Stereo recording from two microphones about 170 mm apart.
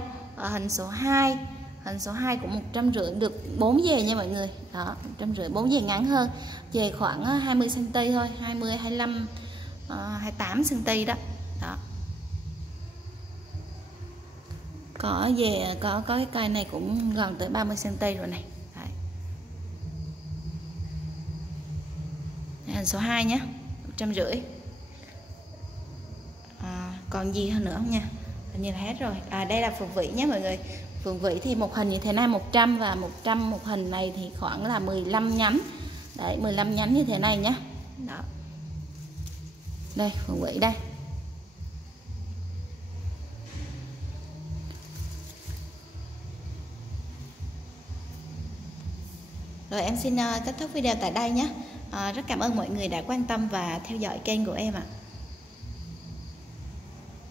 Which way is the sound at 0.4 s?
15° right (ahead or behind).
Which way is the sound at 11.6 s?
10° right (ahead or behind).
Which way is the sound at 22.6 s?
5° right (ahead or behind).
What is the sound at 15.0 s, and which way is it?
A woman's voice, 35° right (ahead or behind).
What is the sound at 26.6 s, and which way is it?
A woman's voice, centre (ahead or behind).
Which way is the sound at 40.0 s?
25° right (ahead or behind).